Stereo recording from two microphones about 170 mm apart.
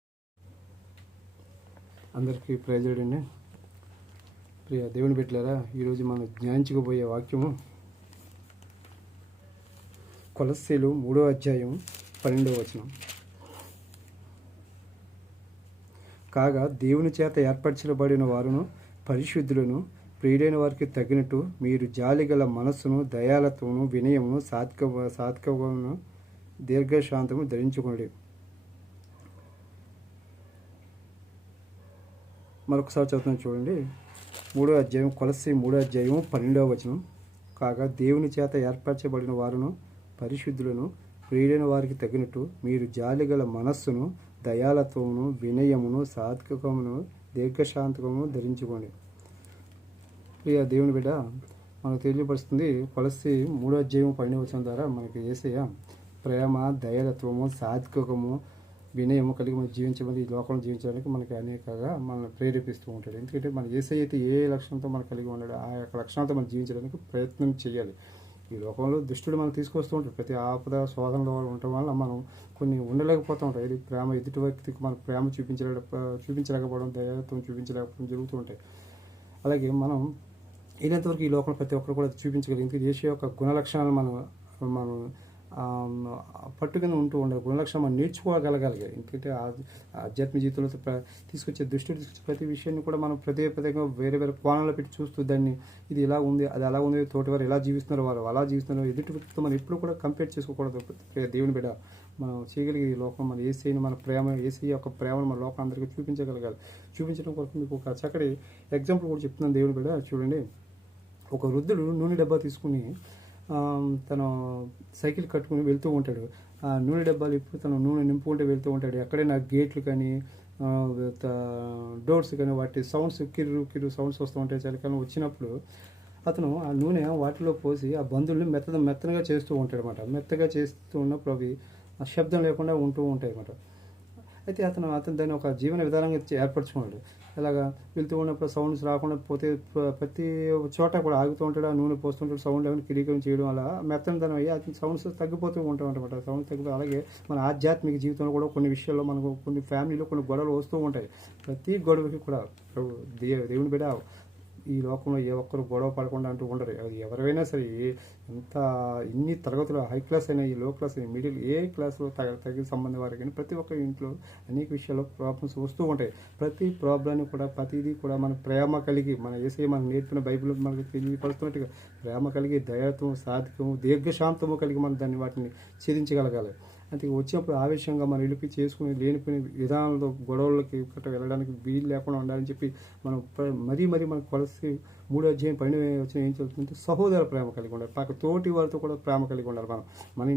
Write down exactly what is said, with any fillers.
అందరికీ ప్రైజ్ అండి. ప్రియ దేవుని బిడ్డలారా, ఈరోజు మనం ధ్యానించుకుపోయే వాక్యము కొలస్సీలు మూడో అధ్యాయం పన్నెండవ వచనం. కాగా దేవుని చేత ఏర్పరచబడిన వారును పరిశుద్ధులను ప్రియుడైన వారికి తగినట్టు మీరు జాలిగల మనస్సును దయాలత్వమును వినయమును సాత్క సాత్కమును దీర్ఘశాంతము ధరించుకోండి. మరొకసారి చదువుతాను చూడండి. మూడో అధ్యాయం కొలస్సీ మూడో అధ్యాయం పన్నెండవ వచనం. కాగా దేవుని చేత ఏర్పరచబడిన వారును పరిశుద్ధులను ప్రియుడైన వారికి తగినట్టు మీరు జాలిగల మనస్సును దయాలత్వమును వినయమును సాత్వికమును దీర్ఘశాంతమును ధరించుకోండి. ప్రియ దేవుని బిడ్డ, మనకు తెలియపరుస్తుంది కొలస్సీ మూడో అధ్యాయం పన్నెండవ వచనం ద్వారా మనకి యేసయ్య ప్రేమ దయాలత్వము సాత్వికము వినయము కలిగి మనం జీవించమని ఈ లోకంలో జీవించడానికి మనకి అనేకగా మనల్ని ప్రేరేపిస్తూ ఉంటాడు. ఎందుకంటే మన యేసయ్య అయితే ఏ లక్షణంతో మనం కలిగి ఉన్నాడు, ఆ యొక్క లక్షణంతో మనం జీవించడానికి ప్రయత్నం చేయాలి. ఈ లోకంలో దుష్టుడు మనం తీసుకొస్తూ ఉంటాడు. ప్రతి ఆపద శోధనలో ఉండటం వల్ల మనం కొన్ని ఉండలేకపోతూ ఉంటాయి. ఇది ప్రేమ ఎదుటి వ్యక్తికి మనం ప్రేమ చూపించలే చూపించలేకపోవడం దయాలత్వం చూపించలేకపోవడం జరుగుతూ ఉంటాయి. అలాగే మనం అయినంతవరకు ఈ లోకంలో ప్రతి ఒక్కరు కూడా చూపించగలిగి ఎందుకంటే యేసు యొక్క గుణలక్షణాలు మనం మనం పట్టుకుని ఉంటూ ఉండాలి. గుణలక్షణం మనం నేర్చుకోగలగాలి. ఎందుకంటే ఆధ్యాత్మిక జీవితంలో తీసుకొచ్చే దృష్టి తీసుకొచ్చే ప్రతి విషయాన్ని కూడా మనం ప్రతి ప్రత్యేకంగా వేరే వేరే కోణంలో పెట్టి చూస్తూ దాన్ని ఇది ఇలా ఉంది అది అలా ఉంది తోటి వారు ఎలా జీవిస్తున్నారు వారు అలా జీవిస్తున్నారు ఎదుటి వ్యక్తితో మనం ఎప్పుడు కూడా కంపేర్ చేసుకోకూడదు. దేవుని బిడ్డ మనం చేయగలిగే ఈ లోకం మన యేసయ్యని మన ప్రేమ యేసయ్య యొక్క ప్రేమను మన లోకం అందరికీ చూపించగలగాలి. చూపించడం కొరకు మీకు ఒక చక్కటి ఎగ్జాంపుల్ కూడా చెప్తున్నాను. దేవుని బిడ్డ చూడండి, ఒక వృద్ధుడు నూనె డబ్బా తీసుకుని తను సైకిల్ కట్టుకుని వెళ్తూ ఉంటాడు. ఆ నూనె డబ్బాలు ఇప్పుడు తను నూనె నింపుకుంటూ వెళ్తూ ఉంటాడు. ఎక్కడైనా గేట్లు కానీ డోర్స్ కానీ వాటి సౌండ్స్ కిర్రు కిర్రు సౌండ్స్ వస్తూ ఉంటాయి. చలికాలం వచ్చినప్పుడు అతను ఆ నూనె వాటిలో పోసి ఆ బంధువుల్ని మెత్త మెత్తగా చేస్తూ ఉంటాడు అనమాట. మెత్తగా చేస్తూ ఉన్నప్పుడు అవి ఆ శబ్దం లేకుండా ఉంటూ ఉంటాయి అన్నమాట. అయితే అతను అతను దాన్ని ఒక జీవన విధానంగా ఏర్పరచుకున్నాడు. ఇలాగా వెళ్తూ ఉన్నప్పుడు సౌండ్స్ రాకుండా పోతే ప్రతి చోట కూడా ఆగుతూ ఉంటాడు. ఆ నూనె పోస్తుంటాడు. సౌండ్ ఏమైనా కిరీకం చేయడం అలా మెత్తనిదనం అయ్యి అతని సౌండ్స్ తగ్గిపోతూ ఉంటాం అనమాట. సౌండ్ తగ్గిపోయి అలాగే మన ఆధ్యాత్మిక జీవితంలో కూడా కొన్ని విషయాల్లో మనకు కొన్ని ఫ్యామిలీలో కొన్ని గొడవలు వస్తూ ఉంటాయి. ప్రతి గొడవకి కూడా దే దేవుని బిడ్డ ఈ లోకంలో ఏ ఒక్కరు గొడవ పడకుండా అంటూ ఉండరు. అది ఎవరైనా సరే ఎంత ఇన్ని తరగతులు హై క్లాస్ అయినా ఈ లో క్లాస్ అయినా మిడిల్ ఏ క్లాస్లో తగ తగిన సంబంధం వారికి కానీ ప్రతి ఒక్క ఇంట్లో అనేక విషయాల్లో ప్రాబ్లమ్స్ వస్తూ ఉంటాయి. ప్రతి ప్రాబ్లమ్ని కూడా ప్రతిదీ కూడా మన ప్రేమ కలిగి మన యేసయ్య మనకు నేర్పిన బైబిల్ మనకు తెలియపడుతున్నట్టుగా ప్రేమ కలిగి దయాత్వం సాధికము దీర్ఘశాంతము కలిగి మనం దాన్ని వాటిని ఛేదించగలగాలి. అంటే వచ్చినప్పుడు ఆవేశంగా మనం వెళ్ళి చేసుకుని లేనిపోయిన విధానంలో గొడవలకి గట్ట వెళ్ళడానికి వీలు లేకుండా ఉండాలని చెప్పి మనం మరీ మరీ మనం కొలసి మూడో అధ్యాయం పైన వచ్చిన ఏం చెప్తుంటే సహోదర ప్రేమ కలిగి ఉండాలి. పక్క తోటి వారితో కూడా ప్రేమ కలిగి ఉండాలి. మనం మన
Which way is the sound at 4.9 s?
25° right (ahead or behind).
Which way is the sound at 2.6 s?
20° right (ahead or behind).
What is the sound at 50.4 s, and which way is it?
Speech, 20° right (ahead or behind).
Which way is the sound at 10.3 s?
15° right (ahead or behind).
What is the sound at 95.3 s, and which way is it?
Speech, 20° right (ahead or behind).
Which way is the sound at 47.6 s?
15° right (ahead or behind).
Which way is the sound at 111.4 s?
20° right (ahead or behind).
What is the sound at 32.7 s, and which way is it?
Speech, 15° right (ahead or behind).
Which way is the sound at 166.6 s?
20° right (ahead or behind).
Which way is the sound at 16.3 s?
20° right (ahead or behind).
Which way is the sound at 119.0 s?
20° right (ahead or behind).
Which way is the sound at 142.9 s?
20° right (ahead or behind).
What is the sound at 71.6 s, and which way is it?
Speech, 20° right (ahead or behind).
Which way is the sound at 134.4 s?
20° right (ahead or behind).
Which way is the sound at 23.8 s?
15° right (ahead or behind).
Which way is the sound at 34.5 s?
15° right (ahead or behind).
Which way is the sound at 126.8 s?
20° right (ahead or behind).